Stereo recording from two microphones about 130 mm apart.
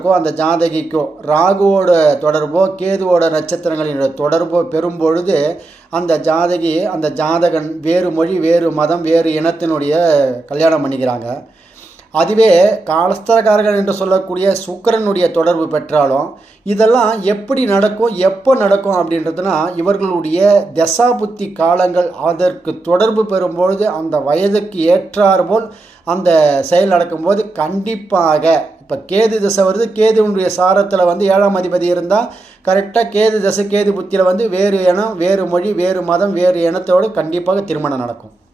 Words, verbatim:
அந்த ஜாதகிக்கோ ராகுவோட தொடர்போ கேதுவோட நட்சத்திரங்களின் தொடர்போ பெறும்பொழுது அந்த ஜாதகி அந்த ஜாதகன் வேறு மொழி வேறு மதம் வேறு இனத்தினுடைய கல்யாணம் பண்ணிக்கிறாங்க. அதுவே காலஸ்தரகாரகன் என்று சொல்லக்கூடிய சுக்கிரனுடைய தொடர்பு பெற்றாலும் இதெல்லாம் எப்படி நடக்கும் எப்போ நடக்கும் அப்படின்றதுனா இவர்களுடைய தசாபுத்தி காலங்கள் அதற்கு தொடர்பு பெறும்பொழுது அந்த வயதுக்கு ஏற்றாற்போல் அந்த செயல் நடக்கும்போது கண்டிப்பாக இப்போ கேது தசை வருது, கேதுனுடைய சாரத்தில் வந்து ஏழாம் அதிபதி இருந்தால் கரெக்டாக கேது தசை கேது புத்தியில் வந்து வேறு இனம் வேறு மொழி வேறு மதம் வேறு இனத்தோடு கண்டிப்பாக திருமணம் நடக்கும்.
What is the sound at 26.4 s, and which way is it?
Speech, 10° left (ahead or behind).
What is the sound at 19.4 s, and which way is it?
Speech, 10° left (ahead or behind).